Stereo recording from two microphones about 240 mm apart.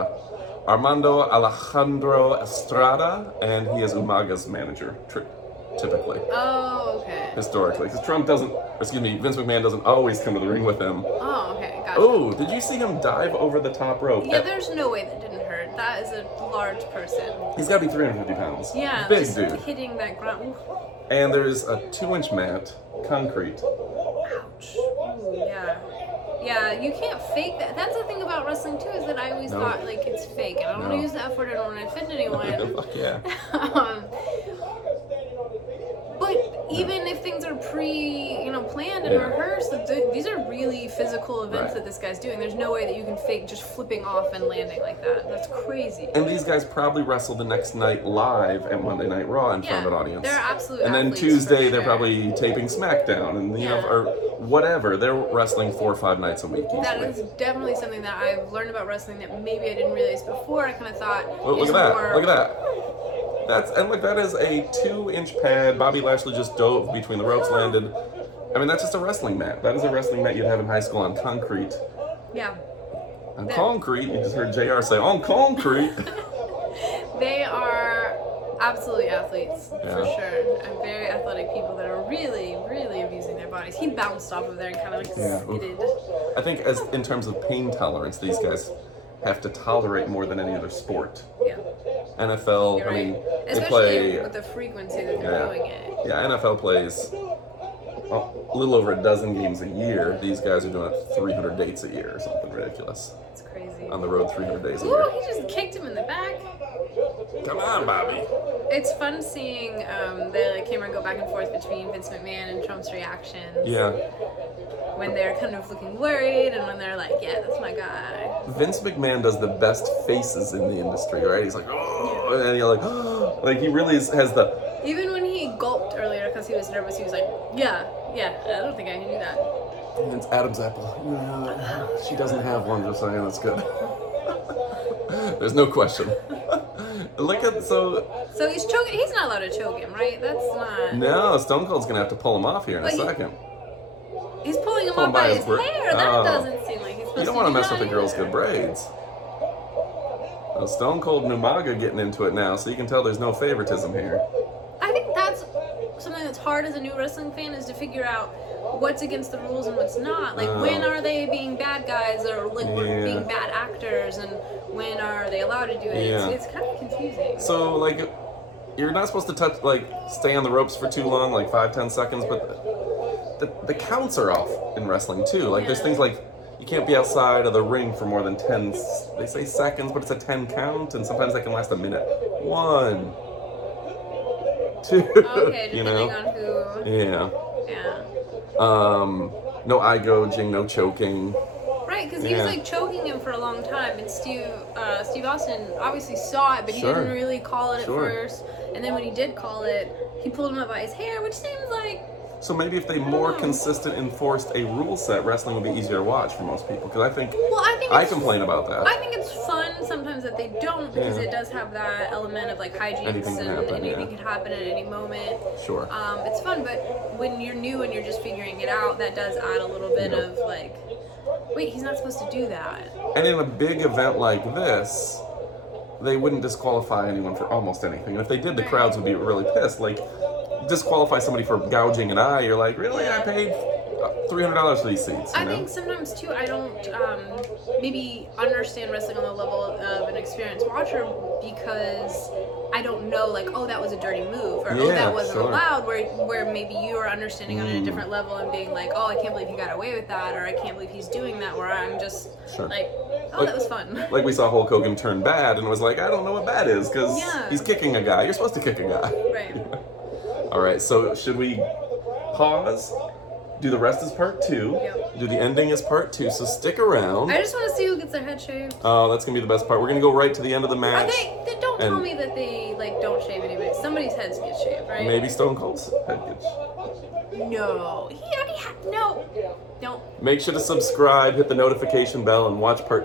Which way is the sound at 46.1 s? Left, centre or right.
Centre.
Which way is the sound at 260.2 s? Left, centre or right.
Centre.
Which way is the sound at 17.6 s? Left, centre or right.
Centre.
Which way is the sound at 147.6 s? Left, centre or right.
Centre.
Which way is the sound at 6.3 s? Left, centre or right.
Centre.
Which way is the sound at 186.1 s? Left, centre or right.
Centre.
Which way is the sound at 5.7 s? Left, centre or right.
Centre.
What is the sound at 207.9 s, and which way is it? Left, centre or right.
Speech, centre.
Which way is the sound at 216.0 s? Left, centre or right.
Centre.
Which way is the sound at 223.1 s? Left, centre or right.
Centre.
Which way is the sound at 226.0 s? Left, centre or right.
Centre.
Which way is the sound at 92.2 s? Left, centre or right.
Centre.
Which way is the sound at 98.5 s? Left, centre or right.
Centre.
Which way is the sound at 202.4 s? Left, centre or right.
Centre.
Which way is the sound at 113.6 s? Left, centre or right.
Centre.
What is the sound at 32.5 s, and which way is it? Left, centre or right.
Speech, centre.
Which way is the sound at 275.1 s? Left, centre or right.
Centre.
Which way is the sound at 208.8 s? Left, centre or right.
Centre.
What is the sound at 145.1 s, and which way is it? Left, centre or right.
Speech, centre.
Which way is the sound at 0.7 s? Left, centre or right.
Centre.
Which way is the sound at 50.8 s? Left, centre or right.
Centre.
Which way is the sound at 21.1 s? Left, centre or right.
Centre.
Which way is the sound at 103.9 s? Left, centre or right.
Centre.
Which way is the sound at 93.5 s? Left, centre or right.
Centre.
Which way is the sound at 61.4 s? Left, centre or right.
Centre.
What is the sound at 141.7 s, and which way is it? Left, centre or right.
Speech, centre.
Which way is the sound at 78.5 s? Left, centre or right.
Centre.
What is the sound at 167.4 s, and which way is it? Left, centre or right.
Speech, centre.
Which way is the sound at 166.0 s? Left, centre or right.
Centre.